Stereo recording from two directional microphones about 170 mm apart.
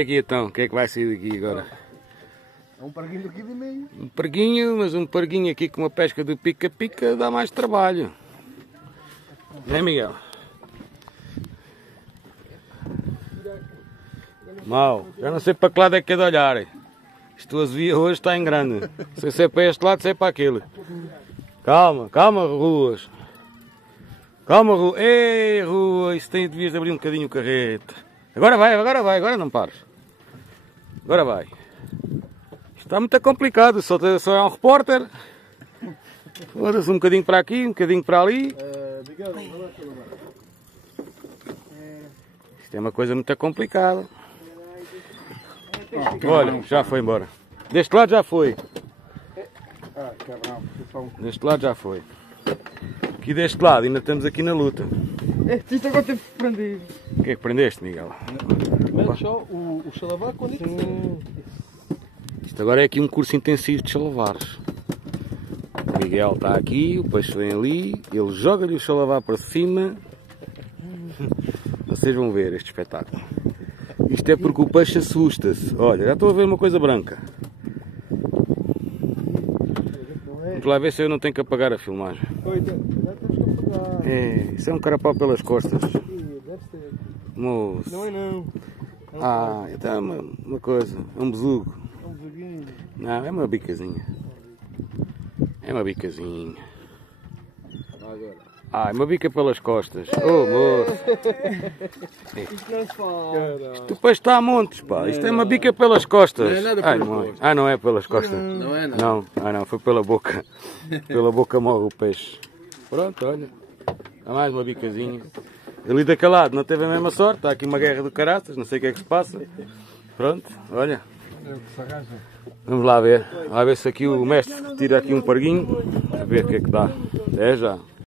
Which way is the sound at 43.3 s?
5° right (ahead or behind).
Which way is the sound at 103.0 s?
50° left (ahead or behind).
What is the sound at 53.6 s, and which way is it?
Speech, 15° left (ahead or behind).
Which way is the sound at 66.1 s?
35° right (ahead or behind).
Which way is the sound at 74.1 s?
30° right (ahead or behind).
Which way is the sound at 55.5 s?
5° right (ahead or behind).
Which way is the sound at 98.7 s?
10° right (ahead or behind).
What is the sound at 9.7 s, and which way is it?
Speech, 20° right (ahead or behind).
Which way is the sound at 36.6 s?
10° left (ahead or behind).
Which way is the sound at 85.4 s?
20° right (ahead or behind).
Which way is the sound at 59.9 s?
40° left (ahead or behind).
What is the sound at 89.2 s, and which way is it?
Speech, 20° right (ahead or behind).